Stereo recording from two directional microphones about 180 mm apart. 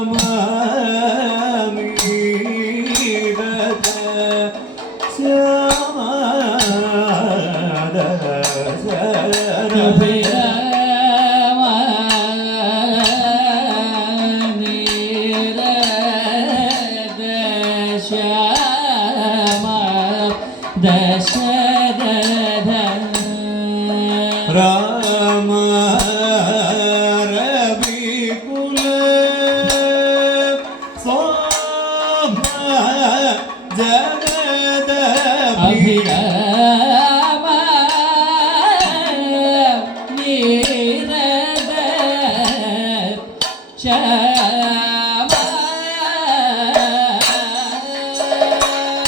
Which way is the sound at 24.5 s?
25° right (ahead or behind).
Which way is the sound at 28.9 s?
25° right (ahead or behind).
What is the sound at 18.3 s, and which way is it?
Music, 25° right (ahead or behind).